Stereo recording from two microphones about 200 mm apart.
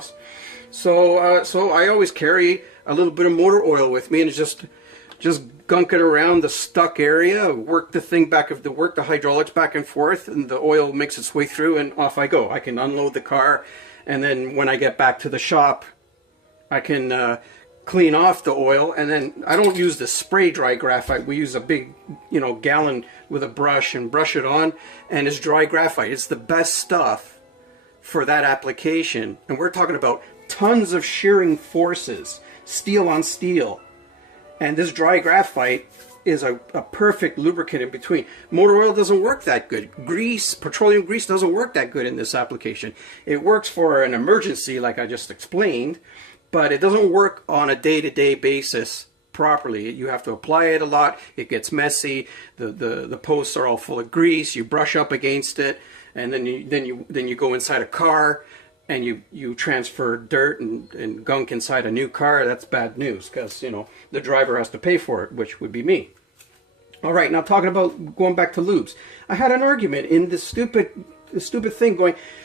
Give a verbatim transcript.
So, uh, so I always carry a little bit of motor oil with me and just, just gunk it around the stuck area, work the thing back of the work the hydraulics back and forth, and the oil makes its way through, and off I go. I can unload the car, and then when I get back to the shop, I can uh, clean off the oil, and then I don't use the spray dry graphite. We use a big, you know, gallon with a brush and brush it on, and it's dry graphite. It's the best stuff for that application, and we're talking about tons of shearing forces, steel on steel, and this dry graphite is a, a perfect lubricant in between. Motor oil doesn't work that good. Grease, petroleum grease doesn't work that good in this application. It works for an emergency like I just explained, but it doesn't work on a day-to-day basis properly. You have to apply it a lot. It gets messy. The, the, the posts are all full of grease. You brush up against it, and then you, then you, then you go inside a car and you, you transfer dirt and, and gunk inside a new car. That's bad news, because, you know, the driver has to pay for it, which would be me. All right, now talking about going back to lubes. I had an argument in this stupid, this stupid thing going,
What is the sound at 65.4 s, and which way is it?
Speech, 45° right (ahead or behind).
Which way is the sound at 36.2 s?
45° right (ahead or behind).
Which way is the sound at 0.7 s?
45° right (ahead or behind).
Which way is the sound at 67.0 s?
40° right (ahead or behind).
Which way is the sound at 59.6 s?
45° right (ahead or behind).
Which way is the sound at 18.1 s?
50° right (ahead or behind).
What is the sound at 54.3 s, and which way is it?
Speech, 45° right (ahead or behind).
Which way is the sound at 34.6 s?
45° right (ahead or behind).